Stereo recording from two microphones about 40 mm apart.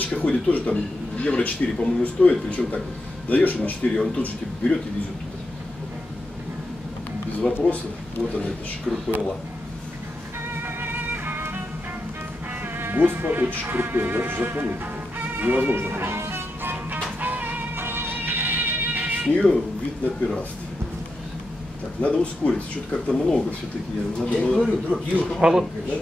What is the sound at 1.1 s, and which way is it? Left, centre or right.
A man's voice, left.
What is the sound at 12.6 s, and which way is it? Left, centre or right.
Music, right.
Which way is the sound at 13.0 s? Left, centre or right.
Right.